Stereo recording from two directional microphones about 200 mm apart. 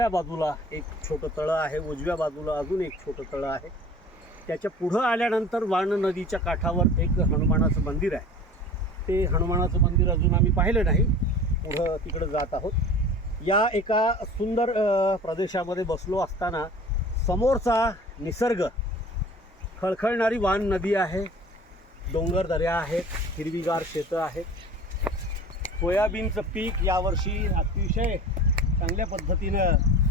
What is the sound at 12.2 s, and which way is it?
Speech, 30° left (ahead or behind).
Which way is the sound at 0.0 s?
15° left (ahead or behind).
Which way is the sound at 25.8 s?
10° left (ahead or behind).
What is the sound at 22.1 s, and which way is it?
Speech, 25° left (ahead or behind).